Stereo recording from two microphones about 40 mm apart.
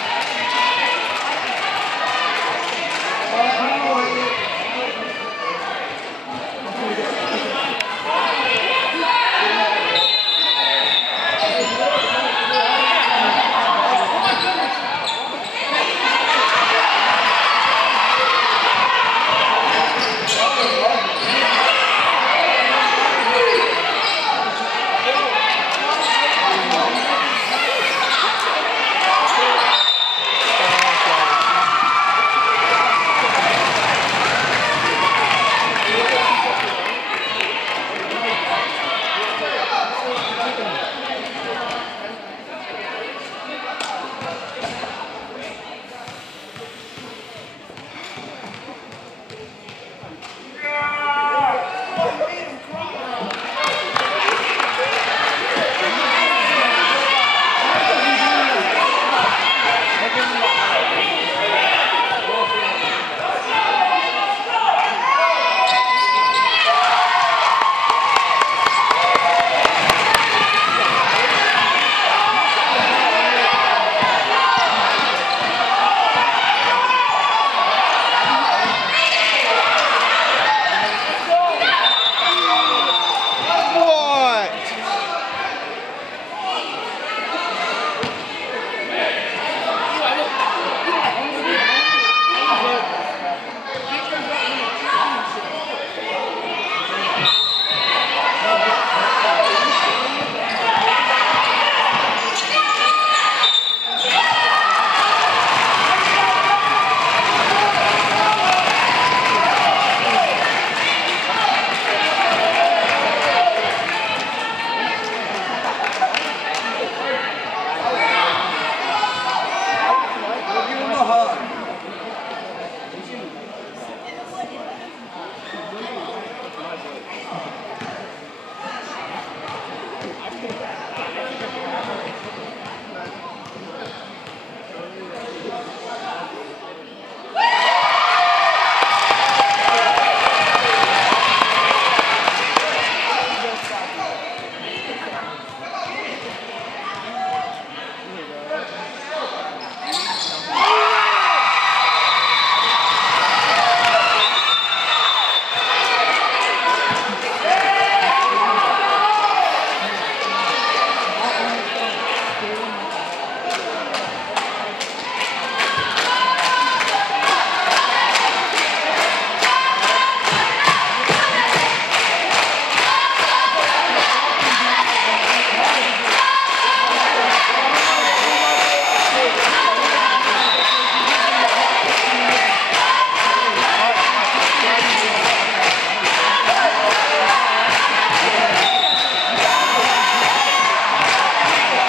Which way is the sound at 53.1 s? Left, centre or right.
Centre.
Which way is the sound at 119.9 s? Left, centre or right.
Centre.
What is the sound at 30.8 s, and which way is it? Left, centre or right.
Crowd, centre.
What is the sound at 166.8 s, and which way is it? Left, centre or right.
Music, centre.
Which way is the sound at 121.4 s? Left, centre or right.
Centre.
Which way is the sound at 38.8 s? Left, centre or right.
Centre.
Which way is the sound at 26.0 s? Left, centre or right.
Centre.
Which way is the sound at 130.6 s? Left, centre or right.
Left.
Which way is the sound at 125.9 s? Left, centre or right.
Centre.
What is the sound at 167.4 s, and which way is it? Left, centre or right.
Crowd, centre.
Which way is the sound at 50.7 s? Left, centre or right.
Left.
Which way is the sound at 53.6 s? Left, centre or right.
Centre.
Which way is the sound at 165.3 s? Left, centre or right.
Centre.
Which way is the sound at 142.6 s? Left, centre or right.
Centre.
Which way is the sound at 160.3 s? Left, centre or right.
Centre.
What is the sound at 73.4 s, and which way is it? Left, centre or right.
Basketball bounce, centre.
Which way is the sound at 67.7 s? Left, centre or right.
Centre.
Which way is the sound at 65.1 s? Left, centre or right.
Centre.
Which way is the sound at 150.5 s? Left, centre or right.
Centre.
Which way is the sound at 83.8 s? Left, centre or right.
Centre.